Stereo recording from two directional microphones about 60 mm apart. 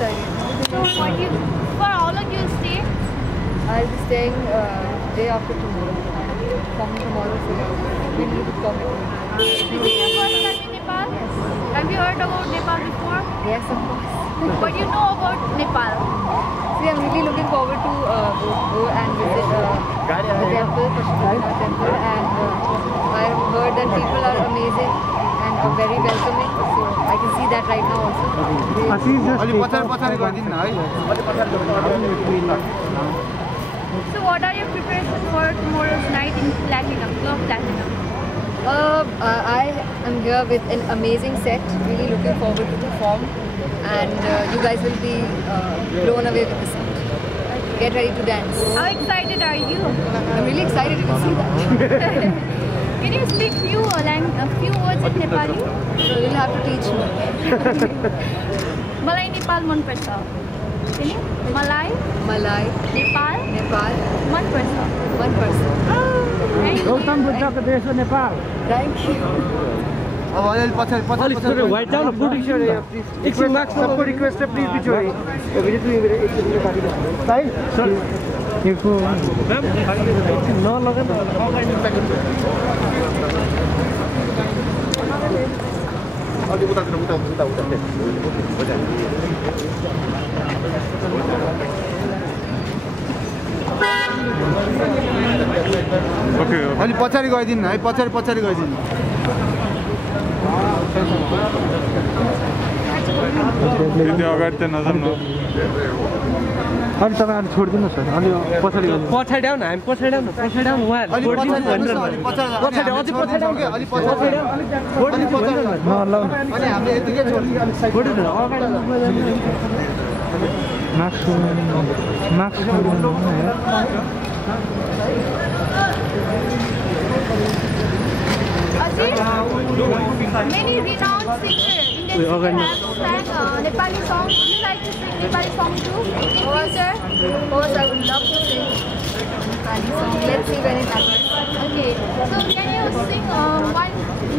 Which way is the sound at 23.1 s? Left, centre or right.
Centre.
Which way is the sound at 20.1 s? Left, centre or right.
Left.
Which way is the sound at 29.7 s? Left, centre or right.
Right.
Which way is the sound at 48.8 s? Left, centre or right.
Left.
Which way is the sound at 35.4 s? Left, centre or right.
Left.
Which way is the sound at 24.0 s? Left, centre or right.
Centre.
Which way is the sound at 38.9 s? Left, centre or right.
Centre.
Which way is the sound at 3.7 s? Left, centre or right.
Centre.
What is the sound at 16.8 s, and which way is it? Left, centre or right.
Speech, centre.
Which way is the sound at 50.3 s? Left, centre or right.
Centre.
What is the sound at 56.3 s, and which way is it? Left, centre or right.
Speech, centre.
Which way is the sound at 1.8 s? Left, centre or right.
Left.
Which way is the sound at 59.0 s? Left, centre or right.
Left.